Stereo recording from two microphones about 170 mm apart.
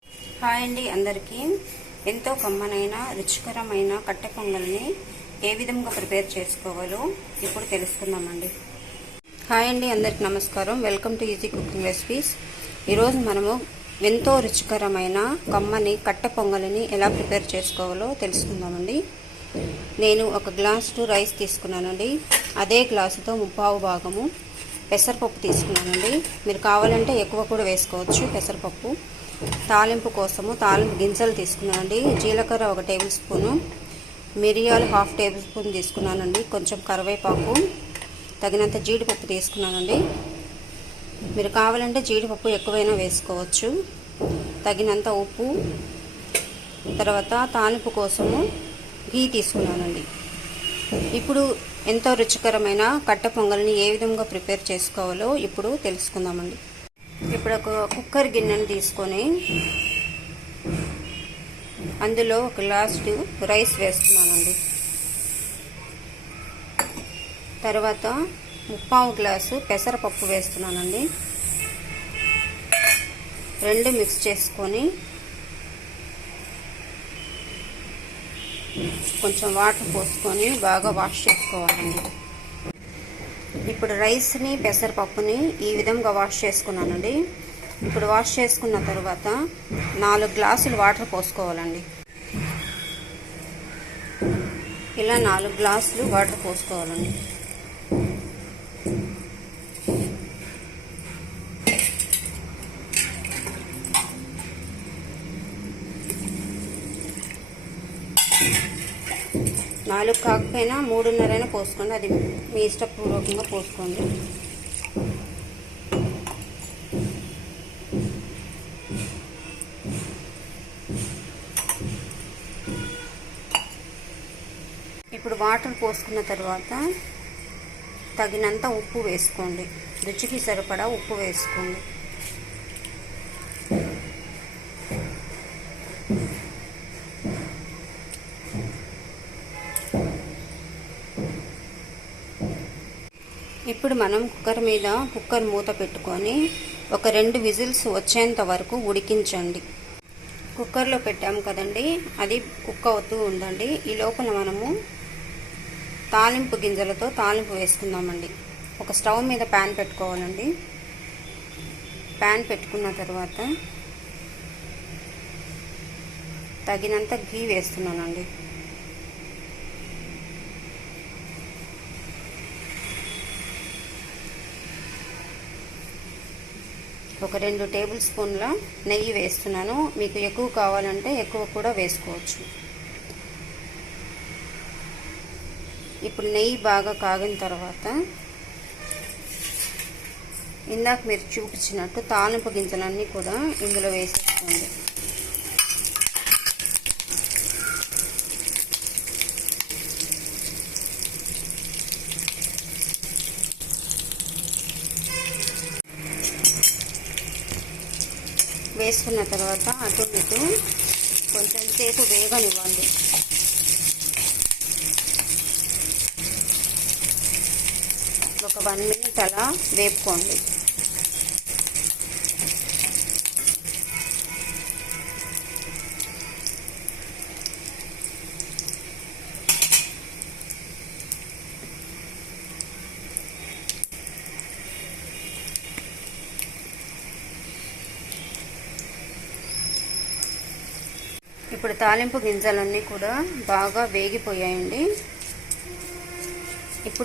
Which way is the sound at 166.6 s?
5° right (ahead or behind).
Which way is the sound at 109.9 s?
5° right (ahead or behind).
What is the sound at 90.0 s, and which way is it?
A woman's voice, centre (ahead or behind).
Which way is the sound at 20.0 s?
5° right (ahead or behind).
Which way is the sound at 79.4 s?
15° right (ahead or behind).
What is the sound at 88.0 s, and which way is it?
A woman's voice, centre (ahead or behind).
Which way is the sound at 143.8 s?
5° left (ahead or behind).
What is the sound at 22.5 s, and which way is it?
A woman's voice, centre (ahead or behind).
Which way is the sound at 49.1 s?
Centre (ahead or behind).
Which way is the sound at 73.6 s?
Centre (ahead or behind).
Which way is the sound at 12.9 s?
5° right (ahead or behind).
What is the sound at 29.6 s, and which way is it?
A woman's voice, centre (ahead or behind).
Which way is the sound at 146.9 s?
Centre (ahead or behind).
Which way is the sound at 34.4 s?
Centre (ahead or behind).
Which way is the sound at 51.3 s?
5° right (ahead or behind).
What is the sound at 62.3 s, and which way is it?
A woman's voice, centre (ahead or behind).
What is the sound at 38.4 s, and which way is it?
A woman's voice, centre (ahead or behind).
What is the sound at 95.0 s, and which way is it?
A woman's voice, 5° right (ahead or behind).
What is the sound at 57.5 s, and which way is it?
A woman's voice, 5° right (ahead or behind).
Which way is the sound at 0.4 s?
5° left (ahead or behind).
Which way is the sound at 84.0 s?
Centre (ahead or behind).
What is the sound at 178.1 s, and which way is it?
A woman's voice, 5° right (ahead or behind).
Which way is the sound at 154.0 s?
Centre (ahead or behind).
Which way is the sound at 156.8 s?
Centre (ahead or behind).